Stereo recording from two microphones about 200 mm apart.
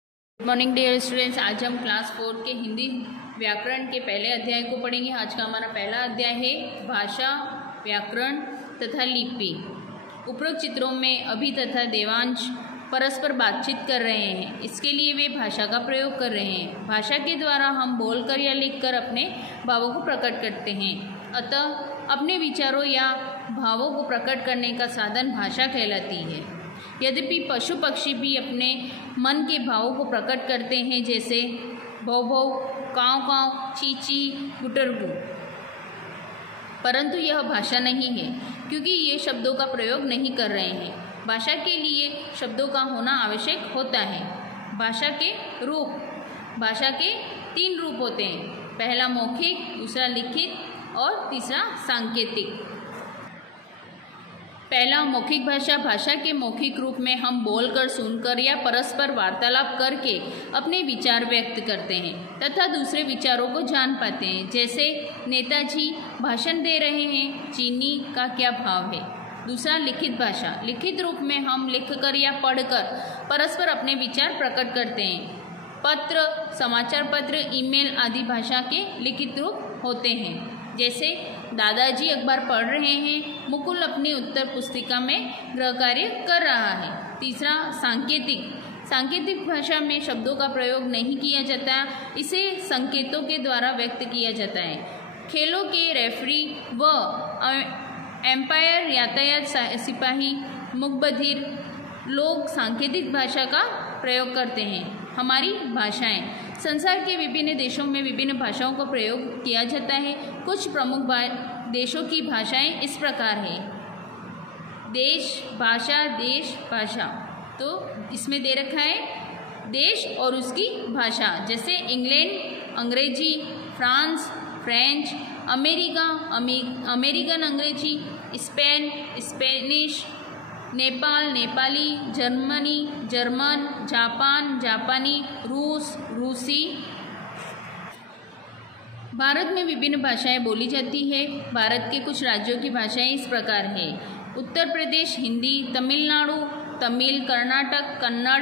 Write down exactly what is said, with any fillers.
Good morning dear students. आज हम class four के हिंदी व्याकरण के पहले अध्याय को पढ़ेंगे। आज का हमारा पहला अध्याय है भाषा, व्याकरण तथा लिपि। उपरोक्त चित्रों में अभि तथा देवांश परस्पर बातचीत कर रहे हैं, इसके लिए वे भाषा का प्रयोग कर रहे हैं। भाषा के द्वारा हम बोलकर या लिखकर अपने भावों को प्रकट करते हैं, अतः अपने विचारों या भावों को प्रकट करने का साधन भाषा कहलाती है। यद्यपि पशु पक्षी भी अपने मन के भावों को प्रकट करते हैं, जैसे भौ भौ, काँव काँव, ची ची, गुटरगु, परंतु यह भाषा नहीं है क्योंकि ये शब्दों का प्रयोग नहीं कर रहे हैं। भाषा के लिए शब्दों का होना आवश्यक होता है। भाषा के रूप, भाषा के तीन रूप होते हैं, पहला मौखिक, दूसरा लिखित और तीसरा सांकेतिक। पहला मौखिक भाषा। भाषा के मौखिक रूप में हम बोलकर, सुनकर या परस्पर वार्तालाप करके अपने विचार व्यक्त करते हैं तथा दूसरे विचारों को जान पाते हैं। जैसे नेताजी भाषण दे रहे हैं, चीनी का क्या भाव है। दूसरा लिखित भाषा। लिखित रूप में हम लिखकर या पढ़कर परस्पर अपने विचार प्रकट करते हैं। पत्र, समाचार पत्र, ईमेल आदि भाषा के लिखित रूप होते हैं। जैसे दादाजी अखबार पढ़ रहे हैं, मुकुल अपनी उत्तर पुस्तिका में गृह कार्य कर रहा है। तीसरा सांकेतिक। सांकेतिक भाषा में शब्दों का प्रयोग नहीं किया जाता, इसे संकेतों के द्वारा व्यक्त किया जाता है। खेलों के रेफरी व एम्पायर, यातायात सिपाही, मुखबधिर लोग सांकेतिक भाषा का प्रयोग करते हैं। हमारी भाषाएं। संसार के विभिन्न देशों में विभिन्न भाषाओं का प्रयोग किया जाता है। कुछ प्रमुख देशों की भाषाएं इस प्रकार है। देश भाषा, देश भाषा, तो इसमें दे रखा है देश और उसकी भाषा। जैसे इंग्लैंड अंग्रेजी, फ्रांस फ्रेंच, अमेरिका अमेरिकन अंग्रेजी, Spain Spanish, Nepal Nepali, Germany German, Japan जापानी, रूस रूसी। भारत में विभिन्न भाषाएं बोली जाती है। भारत के कुछ राज्यों की भाषाएं इस प्रकार है। उत्तर प्रदेश हिंदी, तमिलनाडु तमिल, कर्नाटक कन्नड़,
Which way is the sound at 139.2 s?
60° left (ahead or behind).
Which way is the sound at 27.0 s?
60° left (ahead or behind).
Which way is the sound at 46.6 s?
60° left (ahead or behind).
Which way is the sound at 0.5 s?
55° left (ahead or behind).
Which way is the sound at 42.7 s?
60° left (ahead or behind).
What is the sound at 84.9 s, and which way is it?
A woman's voice, 60° left (ahead or behind).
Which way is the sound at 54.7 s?
55° left (ahead or behind).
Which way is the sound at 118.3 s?
60° left (ahead or behind).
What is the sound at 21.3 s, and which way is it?
A woman's voice, 60° left (ahead or behind).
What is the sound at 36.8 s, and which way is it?
A woman's voice, 60° left (ahead or behind).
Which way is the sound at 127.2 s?
60° left (ahead or behind).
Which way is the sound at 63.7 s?
60° left (ahead or behind).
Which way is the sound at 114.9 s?
60° left (ahead or behind).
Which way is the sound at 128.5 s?
60° left (ahead or behind).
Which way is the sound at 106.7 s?
60° left (ahead or behind).